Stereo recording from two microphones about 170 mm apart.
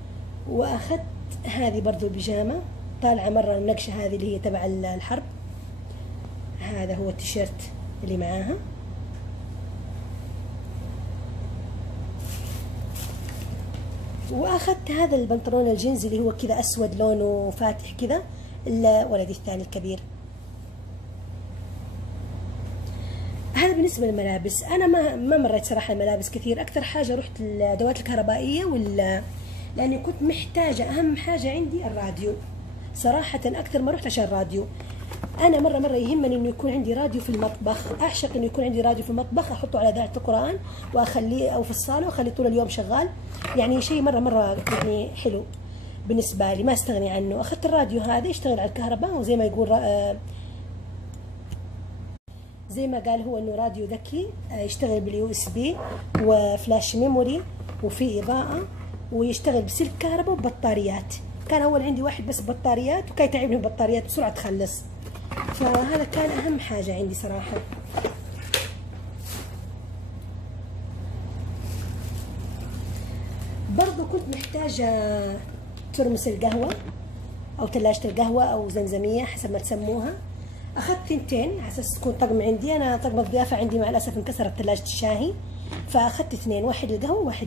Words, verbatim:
واخذت هذه برضو بيجامه طالعه مره النقشه هذه اللي هي تبع الحرب. هذا هو التيشيرت اللي معاها. واخذت هذا البنطلون الجينز اللي هو كذا اسود لونه فاتح كذا، ولدي الثاني الكبير. هذا بالنسبه للملابس. انا ما ما مريت صراحه الملابس كثير، اكثر حاجه رحت الادوات الكهربائيه وال لاني كنت محتاجه اهم حاجه عندي الراديو صراحه، اكثر ما رحت عشان الراديو. انا مره مره يهمني انه يكون عندي راديو في المطبخ، اعشق انه يكون عندي راديو في المطبخ، احطه على اذاعه القران واخليه او في الصاله واخليه طول اليوم شغال، يعني شيء مره مره يعني حلو بالنسبه لي، ما استغني عنه. اخذت الراديو هذا يشتغل على الكهرباء، وزي ما يقول آه زي ما قال هو انه راديو ذكي، آه يشتغل باليو اس بي وفلاش ميموري وفي اضاءه، ويشتغل بسلك كهرباء وبطاريات. كان اول عندي واحد بس بطاريات، وكان يتعبني البطاريات بسرعه تخلص، فهذا كان اهم حاجه عندي صراحه. برضو كنت محتاجه ترمس القهوه او ثلاجه القهوه او زمزميه حسب ما تسموها. اخذت ثنتين على اساس تكون طقم عندي. انا طقم الضيافه عندي مع الاسف انكسرت ثلاجه الشاهي، فاخذت اثنين، واحد للقهوه وواحد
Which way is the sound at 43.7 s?
45° left (ahead or behind).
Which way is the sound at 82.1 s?
40° left (ahead or behind).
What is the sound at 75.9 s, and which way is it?
A woman's voice, 40° left (ahead or behind).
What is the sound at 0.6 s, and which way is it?
A woman's voice, 45° left (ahead or behind).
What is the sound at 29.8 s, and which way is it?
A woman's voice, 70° left (ahead or behind).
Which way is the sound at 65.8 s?
50° left (ahead or behind).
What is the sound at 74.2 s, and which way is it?
Speech, 70° left (ahead or behind).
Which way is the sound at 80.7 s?
65° left (ahead or behind).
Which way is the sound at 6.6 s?
50° left (ahead or behind).